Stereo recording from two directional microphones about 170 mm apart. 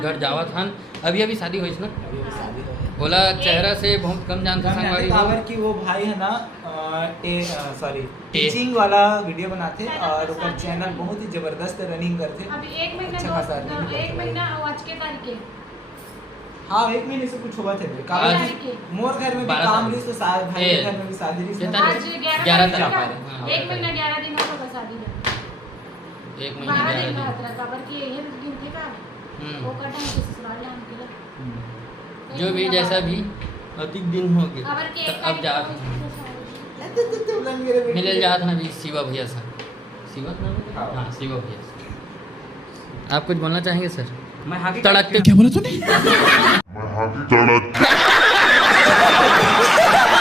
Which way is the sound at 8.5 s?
15° right (ahead or behind).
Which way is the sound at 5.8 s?
30° right (ahead or behind).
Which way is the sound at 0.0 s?
5° right (ahead or behind).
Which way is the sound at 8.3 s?
Centre (ahead or behind).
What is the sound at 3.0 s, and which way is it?
A man's voice, 5° right (ahead or behind).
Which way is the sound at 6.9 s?
20° right (ahead or behind).